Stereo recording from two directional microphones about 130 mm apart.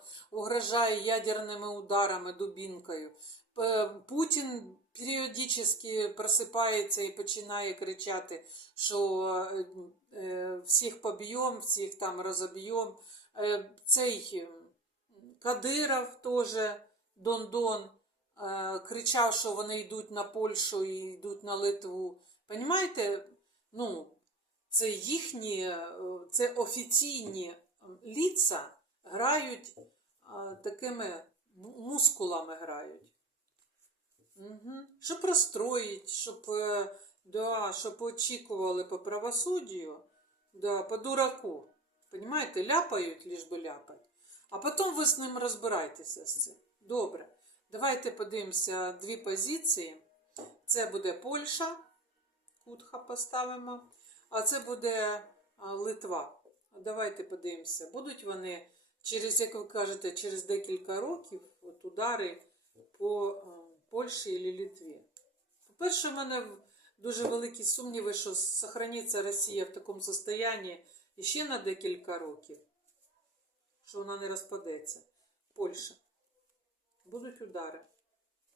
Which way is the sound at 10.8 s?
40° left (ahead or behind).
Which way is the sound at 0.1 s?
40° left (ahead or behind).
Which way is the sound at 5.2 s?
40° left (ahead or behind).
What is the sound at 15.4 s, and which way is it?
Speech, 30° left (ahead or behind).